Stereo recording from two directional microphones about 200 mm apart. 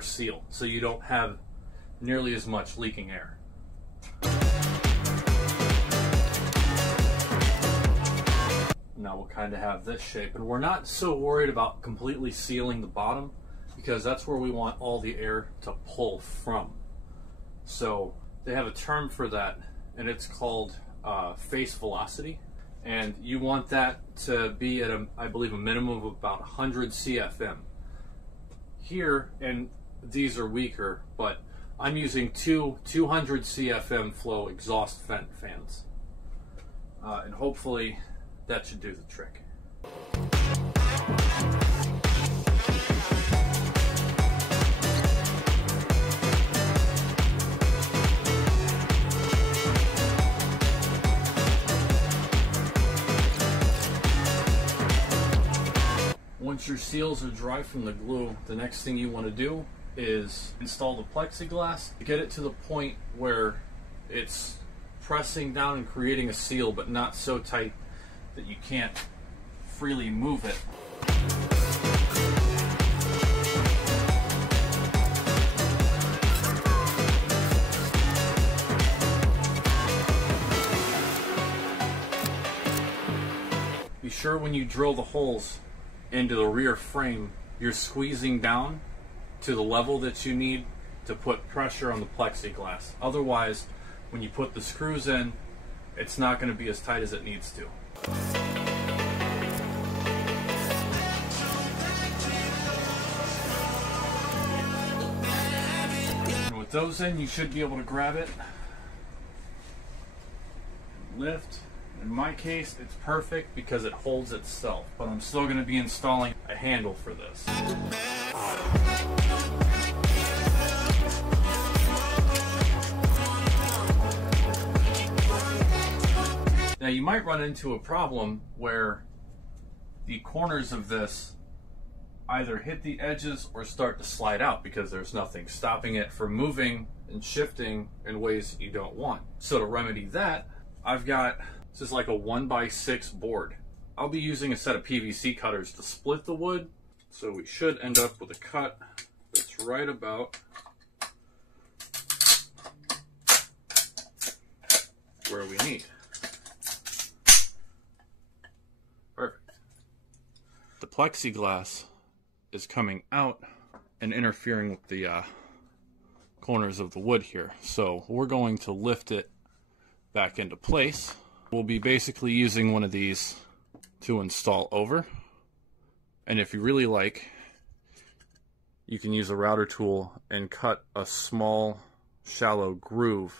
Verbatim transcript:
seal, so you don't have nearly as much leaking air. Now we'll kind of have this shape, and we're not so worried about completely sealing the bottom because that's where we want all the air to pull from. So they have a term for that, and it's called uh, face velocity, and you want that to be at a, I believe, a minimum of about one hundred C F M. Here, and these are weaker, but I'm using two two hundred C F M flow exhaust vent fans, uh, and hopefully that should do the trick. Once your seals are dry from the glue, the next thing you want to do is install the plexiglass, get it to the point where it's pressing down and creating a seal, but not so tight that you can't freely move it. Be sure when you drill the holes into the rear frame, you're squeezing down to the level that you need to put pressure on the plexiglass. Otherwise, when you put the screws in, it's not going to be as tight as it needs to. And with those in, you should be able to grab it, lift. In my case, it's perfect because it holds itself, but I'm still going to be installing a handle for this. Now you might run into a problem where the corners of this either hit the edges or start to slide out because there's nothing stopping it from moving and shifting in ways you don't want. So to remedy that, I've got, this is like a one by six board. I'll be using a set of P V C cutters to split the wood. So we should end up with a cut that's right about where we need. Perfect. The plexiglass is coming out and interfering with the uh, corners of the wood here. So we're going to lift it back into place. We'll be basically using one of these to install over. And if you really like, you can use a router tool and cut a small, shallow groove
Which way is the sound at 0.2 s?
20° right (ahead or behind).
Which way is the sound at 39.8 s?
Centre (ahead or behind).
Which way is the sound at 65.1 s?
15° right (ahead or behind).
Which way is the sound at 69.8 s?
5° right (ahead or behind).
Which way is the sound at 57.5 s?
15° right (ahead or behind).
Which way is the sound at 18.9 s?
15° right (ahead or behind).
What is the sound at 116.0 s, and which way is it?
Speech, 15° right (ahead or behind).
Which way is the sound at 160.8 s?
35° right (ahead or behind).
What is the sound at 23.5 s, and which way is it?
Speech, 15° right (ahead or behind).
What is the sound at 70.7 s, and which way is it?
Music, centre (ahead or behind).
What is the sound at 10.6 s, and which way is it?
Speech, 15° right (ahead or behind).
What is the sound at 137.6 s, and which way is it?
Speech, 20° right (ahead or behind).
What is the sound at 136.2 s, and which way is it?
Speech, 15° right (ahead or behind).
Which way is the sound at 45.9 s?
Centre (ahead or behind).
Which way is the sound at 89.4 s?
10° right (ahead or behind).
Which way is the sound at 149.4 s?
5° right (ahead or behind).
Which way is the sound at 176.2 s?
45° right (ahead or behind).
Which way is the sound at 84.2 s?
5° right (ahead or behind).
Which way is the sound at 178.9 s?
20° right (ahead or behind).